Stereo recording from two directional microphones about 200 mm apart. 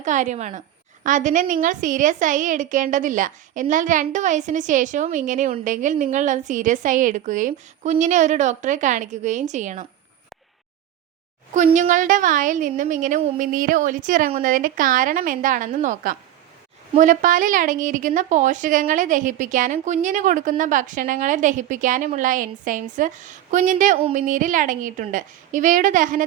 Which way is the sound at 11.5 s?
35° right (ahead or behind).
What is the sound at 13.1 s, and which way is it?
A woman's voice, 40° right (ahead or behind).